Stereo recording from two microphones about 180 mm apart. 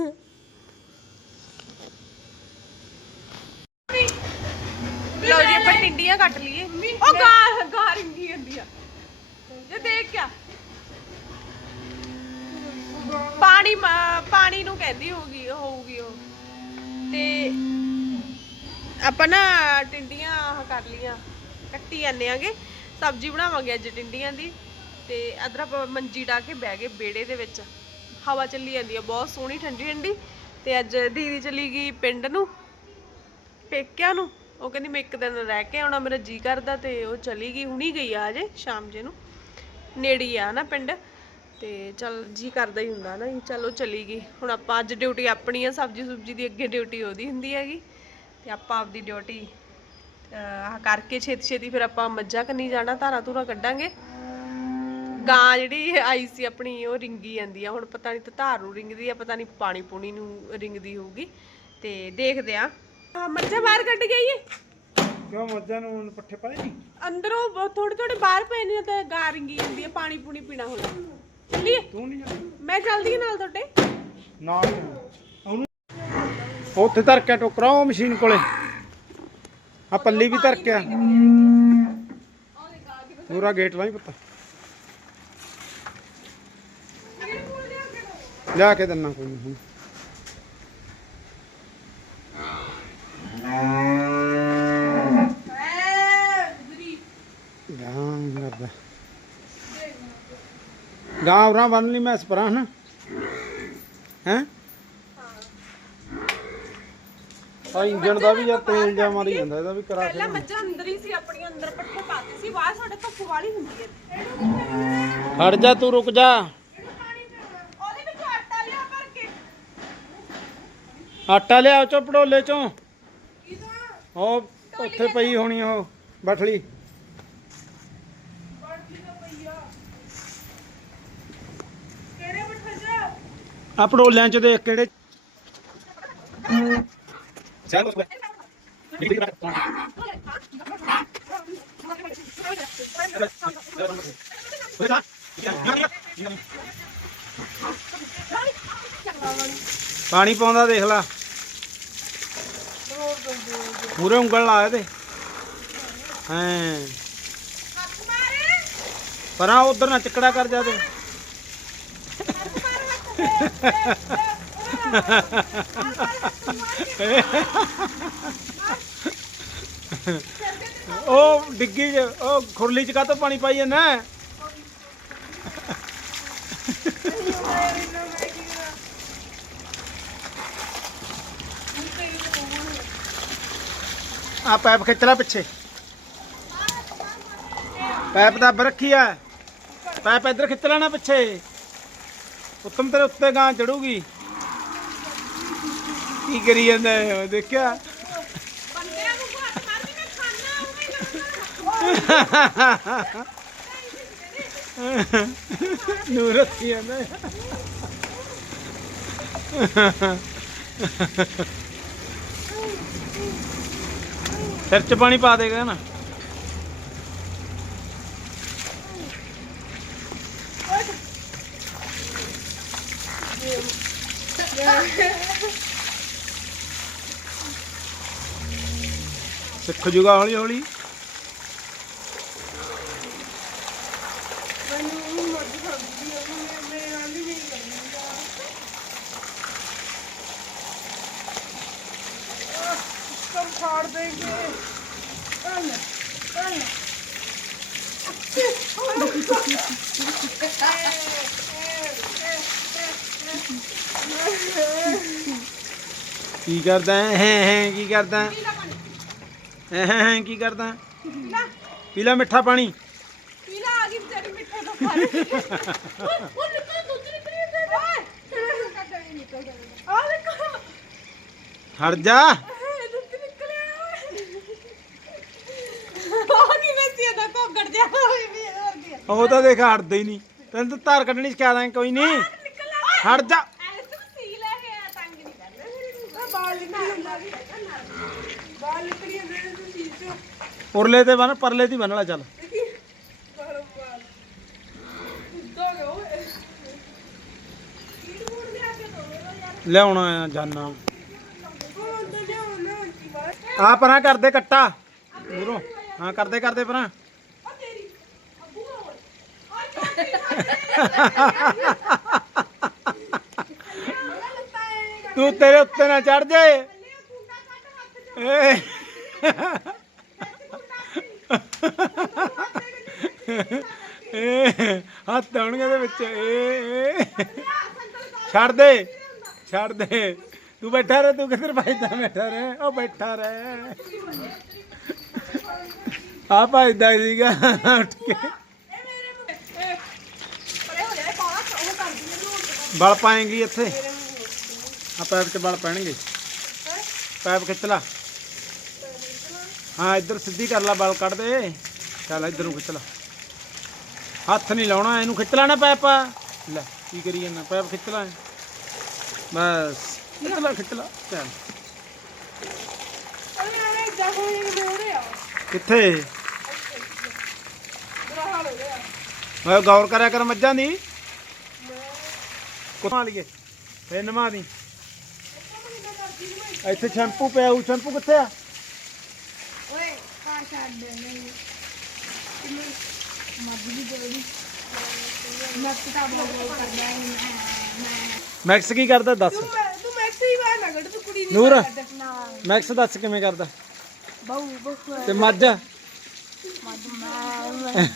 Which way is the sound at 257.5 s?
Centre (ahead or behind).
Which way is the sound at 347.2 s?
5° right (ahead or behind).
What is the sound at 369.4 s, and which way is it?
Speech, 5° right (ahead or behind).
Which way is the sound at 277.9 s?
35° left (ahead or behind).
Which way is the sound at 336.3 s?
20° right (ahead or behind).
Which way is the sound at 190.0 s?
5° right (ahead or behind).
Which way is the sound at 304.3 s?
15° right (ahead or behind).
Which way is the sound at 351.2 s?
10° right (ahead or behind).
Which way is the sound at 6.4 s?
50° left (ahead or behind).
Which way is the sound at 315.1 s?
10° right (ahead or behind).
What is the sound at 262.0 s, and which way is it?
A man's voice, 5° right (ahead or behind).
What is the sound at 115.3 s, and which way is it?
Speech, centre (ahead or behind).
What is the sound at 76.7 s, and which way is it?
Speech, 10° right (ahead or behind).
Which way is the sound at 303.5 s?
15° right (ahead or behind).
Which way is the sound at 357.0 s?
5° right (ahead or behind).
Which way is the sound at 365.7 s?
10° right (ahead or behind).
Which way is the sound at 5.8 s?
45° left (ahead or behind).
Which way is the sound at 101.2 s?
20° right (ahead or behind).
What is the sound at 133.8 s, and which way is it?
Speech, 35° right (ahead or behind).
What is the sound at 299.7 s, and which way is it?
Speech, 5° right (ahead or behind).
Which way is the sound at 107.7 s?
15° right (ahead or behind).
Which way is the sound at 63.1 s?
10° left (ahead or behind).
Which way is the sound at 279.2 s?
Centre (ahead or behind).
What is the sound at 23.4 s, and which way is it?
Speech, 5° left (ahead or behind).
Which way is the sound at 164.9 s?
5° right (ahead or behind).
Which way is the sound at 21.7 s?
5° left (ahead or behind).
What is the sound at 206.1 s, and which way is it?
Speech, 15° right (ahead or behind).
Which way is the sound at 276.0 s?
30° left (ahead or behind).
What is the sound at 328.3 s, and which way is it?
A man's voice, 5° right (ahead or behind).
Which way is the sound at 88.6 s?
15° right (ahead or behind).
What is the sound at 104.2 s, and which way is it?
Speech, 15° right (ahead or behind).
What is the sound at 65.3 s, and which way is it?
Speech, 55° right (ahead or behind).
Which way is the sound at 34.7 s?
45° left (ahead or behind).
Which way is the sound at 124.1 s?
10° right (ahead or behind).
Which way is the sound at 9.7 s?
Centre (ahead or behind).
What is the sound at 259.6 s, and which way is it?
Speech, 5° right (ahead or behind).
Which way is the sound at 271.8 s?
Centre (ahead or behind).